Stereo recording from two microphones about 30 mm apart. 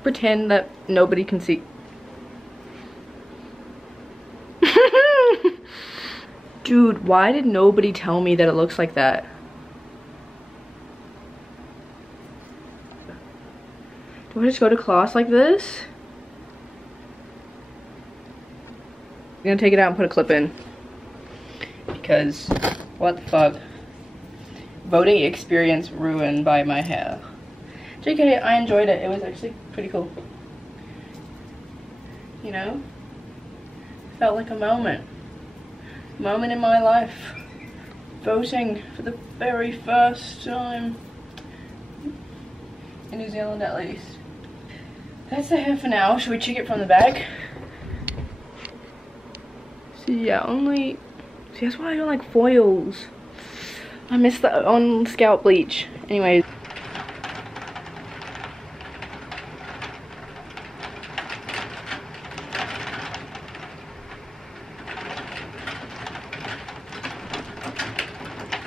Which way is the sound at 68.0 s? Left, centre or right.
Centre.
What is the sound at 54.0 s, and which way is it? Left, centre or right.
Speech, centre.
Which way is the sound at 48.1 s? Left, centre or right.
Right.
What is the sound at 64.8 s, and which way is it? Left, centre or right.
Crushing, centre.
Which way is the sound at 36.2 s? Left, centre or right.
Centre.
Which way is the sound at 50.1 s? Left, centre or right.
Centre.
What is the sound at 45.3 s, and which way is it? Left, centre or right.
A woman's voice, centre.